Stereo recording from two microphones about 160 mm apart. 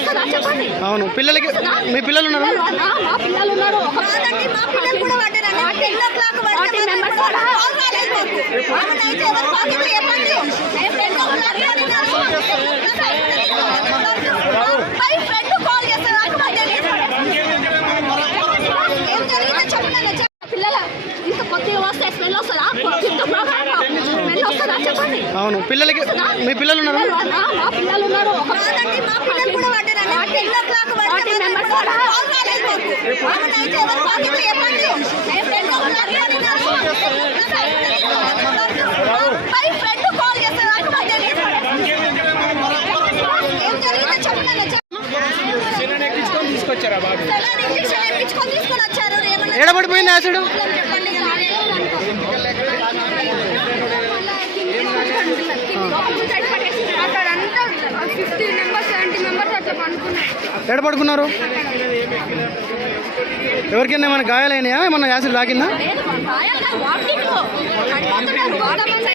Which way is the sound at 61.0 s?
15° left (ahead or behind).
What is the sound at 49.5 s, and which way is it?
A man's voice, 10° left (ahead or behind).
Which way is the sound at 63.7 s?
15° left (ahead or behind).